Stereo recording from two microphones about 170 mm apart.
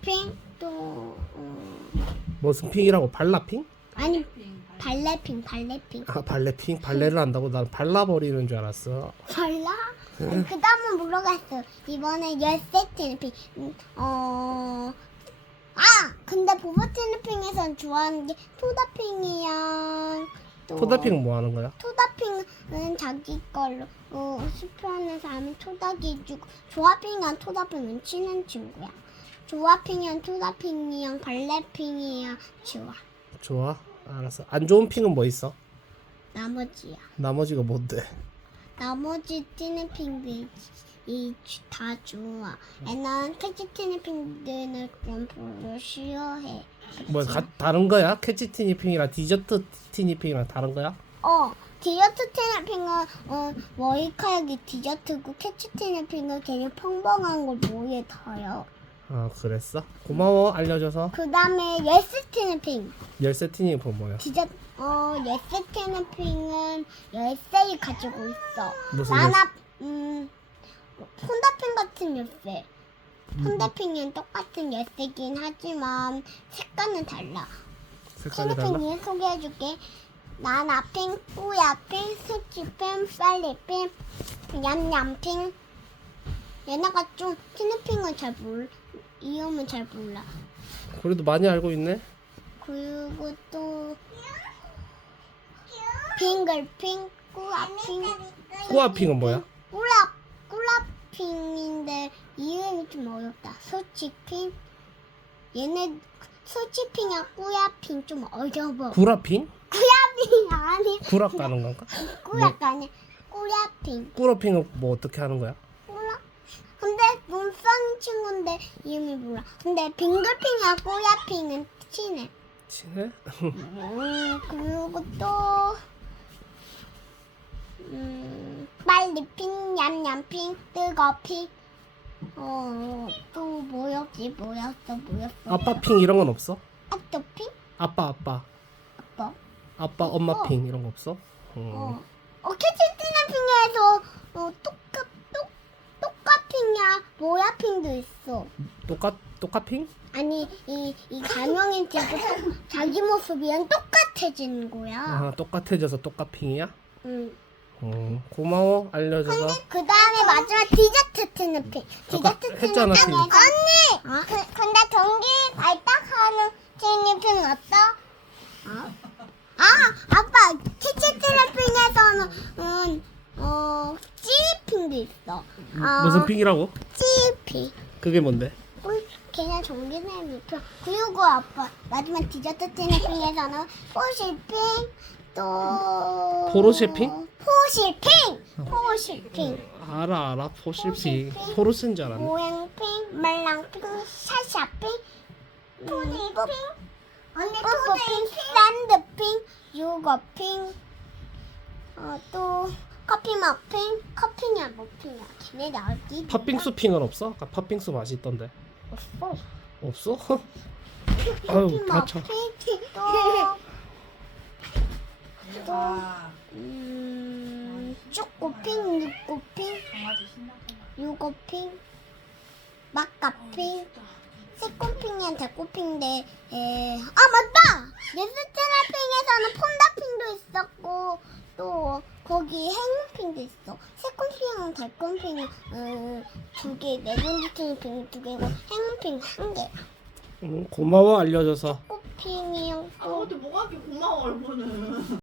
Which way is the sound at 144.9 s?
10° left (ahead or behind).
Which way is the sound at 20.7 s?
15° right (ahead or behind).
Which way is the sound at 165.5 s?
15° left (ahead or behind).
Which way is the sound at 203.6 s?
15° right (ahead or behind).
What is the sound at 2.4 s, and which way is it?
Speech, 15° right (ahead or behind).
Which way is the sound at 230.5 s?
10° left (ahead or behind).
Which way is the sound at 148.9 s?
10° right (ahead or behind).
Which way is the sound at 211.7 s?
35° left (ahead or behind).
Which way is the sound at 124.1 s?
10° left (ahead or behind).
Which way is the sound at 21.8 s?
10° left (ahead or behind).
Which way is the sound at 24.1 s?
Centre (ahead or behind).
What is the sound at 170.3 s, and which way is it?
A child's voice, 10° left (ahead or behind).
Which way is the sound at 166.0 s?
30° left (ahead or behind).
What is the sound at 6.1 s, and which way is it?
Speech, 15° right (ahead or behind).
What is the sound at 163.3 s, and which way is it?
A child's voice, 55° left (ahead or behind).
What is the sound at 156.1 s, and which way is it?
Speech, 10° right (ahead or behind).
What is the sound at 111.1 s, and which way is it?
Speech, 10° right (ahead or behind).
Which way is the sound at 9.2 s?
5° right (ahead or behind).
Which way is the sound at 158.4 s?
10° right (ahead or behind).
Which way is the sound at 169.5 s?
5° right (ahead or behind).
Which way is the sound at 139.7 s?
15° right (ahead or behind).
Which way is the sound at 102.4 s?
5° left (ahead or behind).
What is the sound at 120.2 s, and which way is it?
A child's voice, 30° left (ahead or behind).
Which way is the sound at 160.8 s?
10° left (ahead or behind).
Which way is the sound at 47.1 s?
15° right (ahead or behind).